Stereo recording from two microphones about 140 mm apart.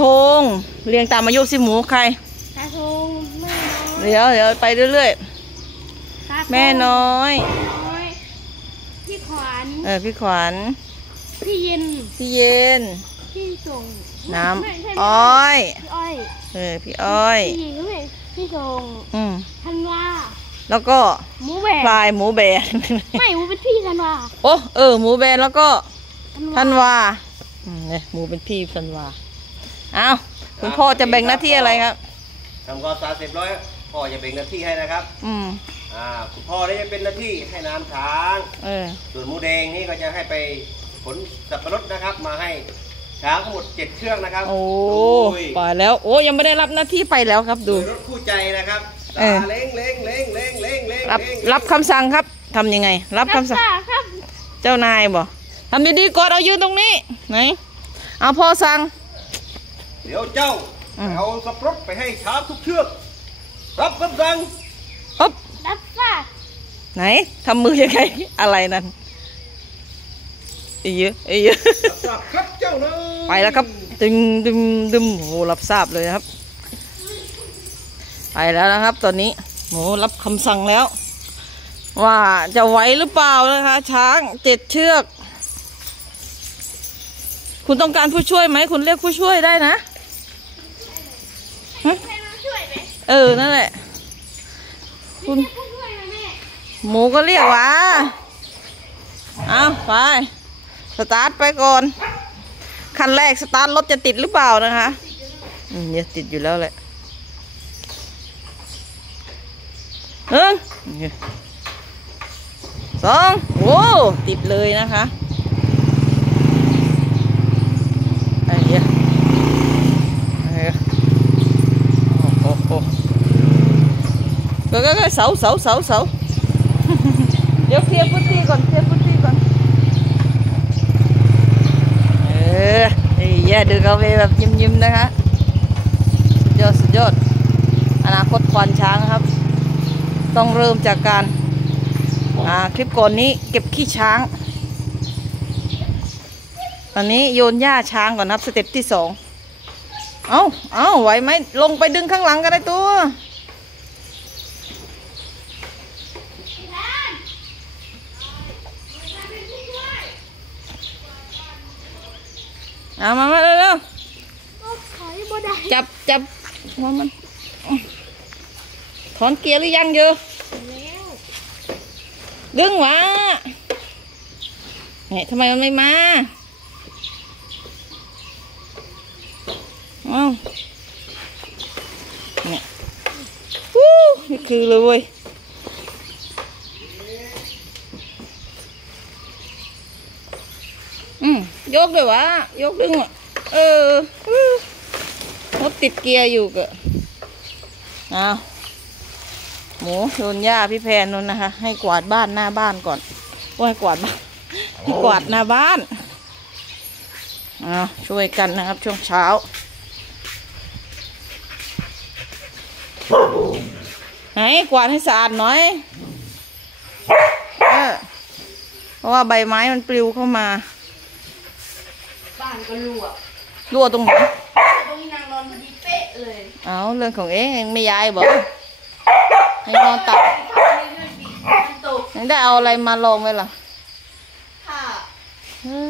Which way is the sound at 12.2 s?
25° right (ahead or behind).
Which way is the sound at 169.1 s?
65° right (ahead or behind).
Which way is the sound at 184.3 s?
50° right (ahead or behind).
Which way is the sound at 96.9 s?
25° right (ahead or behind).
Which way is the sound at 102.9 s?
20° right (ahead or behind).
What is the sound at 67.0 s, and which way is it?
A woman's voice, 15° right (ahead or behind).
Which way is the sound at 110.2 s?
15° right (ahead or behind).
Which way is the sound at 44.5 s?
30° right (ahead or behind).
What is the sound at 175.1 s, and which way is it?
Speech, 50° right (ahead or behind).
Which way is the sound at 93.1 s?
40° right (ahead or behind).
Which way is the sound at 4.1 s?
10° left (ahead or behind).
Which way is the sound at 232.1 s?
30° right (ahead or behind).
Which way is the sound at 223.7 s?
30° right (ahead or behind).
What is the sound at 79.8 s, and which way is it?
Speech, 45° right (ahead or behind).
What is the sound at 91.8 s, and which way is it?
Speech, 55° right (ahead or behind).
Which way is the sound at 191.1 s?
85° right.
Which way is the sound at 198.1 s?
35° right (ahead or behind).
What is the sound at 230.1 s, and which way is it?
Speech, 30° right (ahead or behind).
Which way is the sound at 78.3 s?
20° right (ahead or behind).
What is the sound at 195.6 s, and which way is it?
Speech, 70° right (ahead or behind).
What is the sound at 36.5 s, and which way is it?
Speech, 15° right (ahead or behind).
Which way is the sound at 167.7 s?
75° right (ahead or behind).